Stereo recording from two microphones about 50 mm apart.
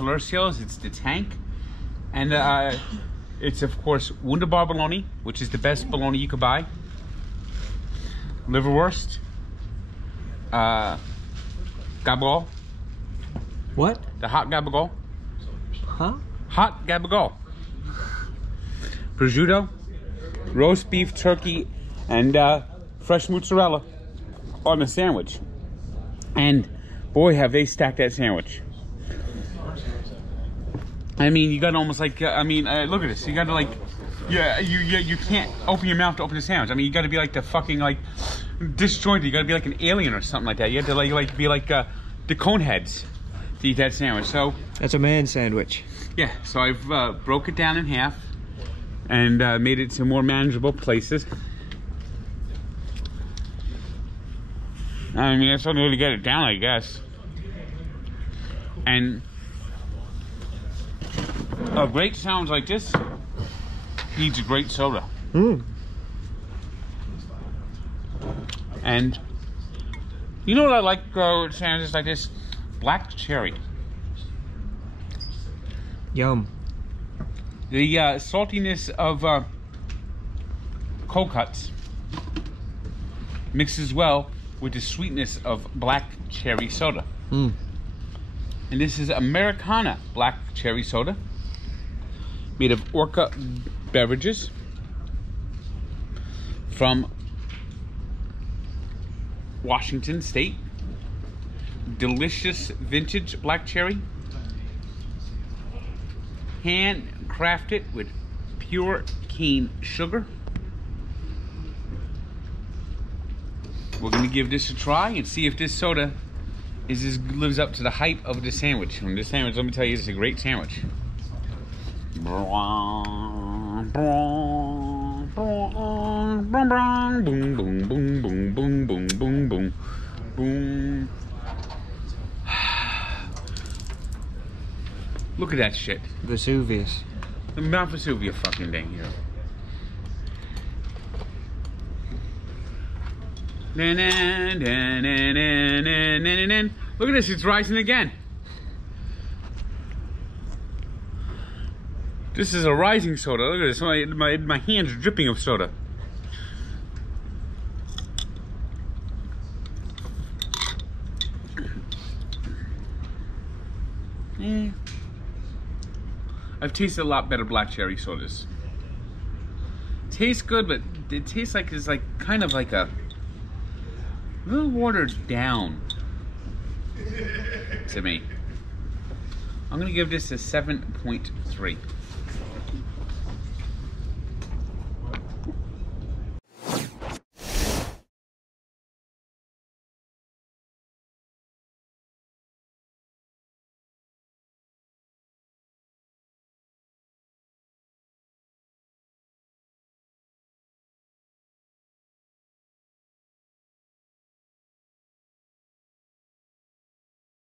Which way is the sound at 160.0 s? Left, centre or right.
Left.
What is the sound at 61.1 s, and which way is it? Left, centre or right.
Vehicle, left.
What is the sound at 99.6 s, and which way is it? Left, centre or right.
Speech, left.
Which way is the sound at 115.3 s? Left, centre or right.
Left.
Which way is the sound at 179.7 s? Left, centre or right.
Left.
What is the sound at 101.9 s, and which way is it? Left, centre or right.
Speech, left.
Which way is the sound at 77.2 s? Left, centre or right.
Centre.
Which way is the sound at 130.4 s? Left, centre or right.
Left.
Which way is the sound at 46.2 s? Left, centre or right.
Left.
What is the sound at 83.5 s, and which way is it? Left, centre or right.
A man's voice, left.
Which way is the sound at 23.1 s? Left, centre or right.
Left.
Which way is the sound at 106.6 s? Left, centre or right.
Left.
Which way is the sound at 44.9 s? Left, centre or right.
Left.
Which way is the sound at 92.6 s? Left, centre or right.
Left.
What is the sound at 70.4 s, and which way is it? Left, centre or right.
A man's voice, centre.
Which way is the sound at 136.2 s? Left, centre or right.
Left.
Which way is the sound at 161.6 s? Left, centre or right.
Centre.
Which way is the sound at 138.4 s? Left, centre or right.
Centre.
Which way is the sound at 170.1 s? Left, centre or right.
Left.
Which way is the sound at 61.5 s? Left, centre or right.
Centre.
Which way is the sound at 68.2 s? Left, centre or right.
Centre.